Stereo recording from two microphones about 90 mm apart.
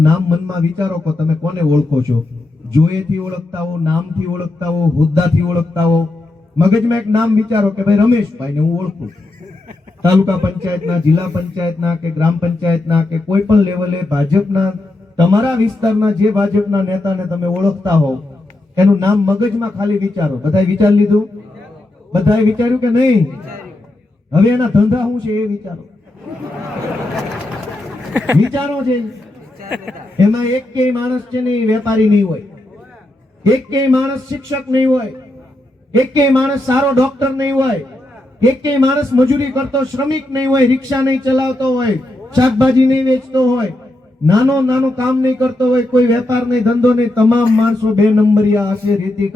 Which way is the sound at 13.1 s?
40° right (ahead or behind).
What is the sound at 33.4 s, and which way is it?
Speech, 35° right (ahead or behind).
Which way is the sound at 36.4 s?
25° right (ahead or behind).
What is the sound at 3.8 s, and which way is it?
Speech, 35° right (ahead or behind).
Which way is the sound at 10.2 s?
35° right (ahead or behind).